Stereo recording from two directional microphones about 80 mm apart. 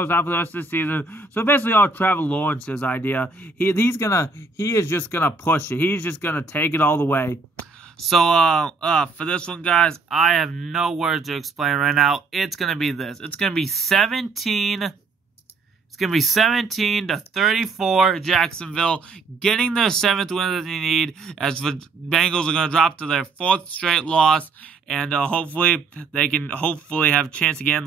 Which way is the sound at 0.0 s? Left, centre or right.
Left.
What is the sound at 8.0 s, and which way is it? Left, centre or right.
Speech, centre.